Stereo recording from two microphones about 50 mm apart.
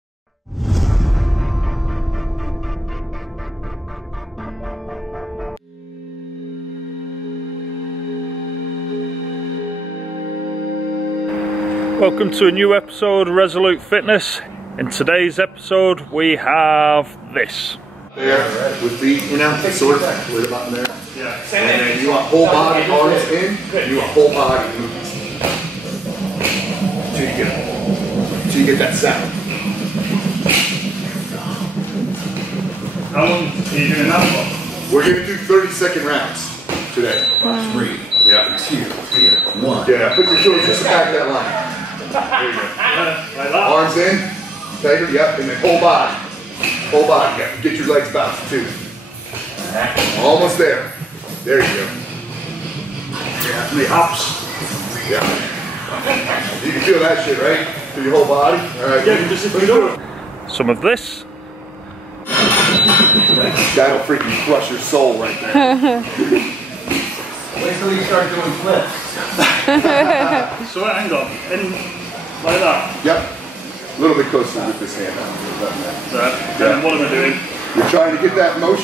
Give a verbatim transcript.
Welcome to a new episode of Resolute Fitness. In today's episode we have this. There would be, you know, sort of that with about there. Yeah. And then you want whole body arms in, you want whole body movements. Until you get it. Until you get that sound. How long are you doing that for? We're gonna do thirty second rounds today. Wow. Three. Yeah. Two. Here. One. Yeah, put your shoulders just back that line. There you go. Like arms in, tighter, yep, and then whole body. Whole body, yeah. Get your legs bouncing too. Almost there. There you go. Yeah, the hops. Yeah. You can feel that shit, right? Through your whole body. Alright, yeah, just if you do it. Some of this. That'll freaking flush your soul right there. Wait till you start doing flips. So hang on, in like that? Yep. A little bit closer with this hand. Right. Yeah. And what am I doing? You're trying to get that motion.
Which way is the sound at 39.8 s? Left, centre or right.
Centre.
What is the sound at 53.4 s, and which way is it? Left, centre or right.
Speech, centre.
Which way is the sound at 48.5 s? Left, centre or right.
Centre.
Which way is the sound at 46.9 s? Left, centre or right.
Centre.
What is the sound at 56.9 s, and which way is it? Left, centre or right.
Speech, centre.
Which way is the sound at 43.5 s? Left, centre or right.
Centre.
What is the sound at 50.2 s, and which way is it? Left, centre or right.
Speech, centre.